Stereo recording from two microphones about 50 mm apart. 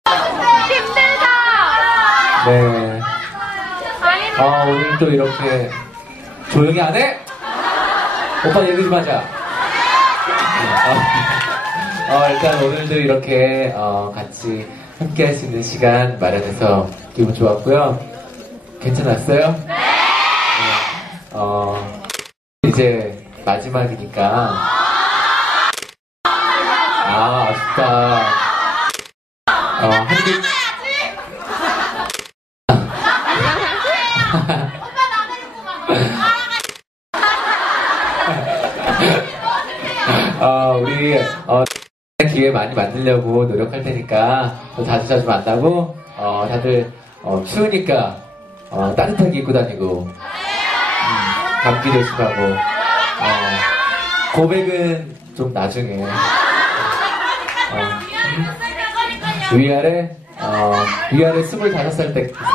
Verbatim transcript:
힘들다. 네. 아, 오늘 또 이렇게 조용히 안 해? 오빠 얘기 좀 하자. 어, 어, 일단 오늘도 이렇게 어, 같이 함께 할 수 있는 시간 마련해서 기분 좋았고요. 괜찮았어요? 네. 어, 이제 마지막이니까. 아, 아쉽다. 어, 한국. 어, 우리, 어, 기회 많이 만들려고 노력할 테니까, 더 자주자주 만나고, 어, 다들, 어, 추우니까, 어, 따뜻하게 입고 다니고, 음, 감기 조심하고, 어, 고백은 좀 나중에, 어, 음, 위아래, 어, 위아래 스물다섯 살 때,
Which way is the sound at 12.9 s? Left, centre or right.
Right.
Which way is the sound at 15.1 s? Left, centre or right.
Right.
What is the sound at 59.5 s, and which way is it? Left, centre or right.
Speech, right.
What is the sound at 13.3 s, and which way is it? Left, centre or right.
Mantra, right.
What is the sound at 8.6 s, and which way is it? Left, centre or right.
A man's voice, left.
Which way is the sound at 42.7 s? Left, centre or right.
Right.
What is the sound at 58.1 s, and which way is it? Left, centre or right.
Music, right.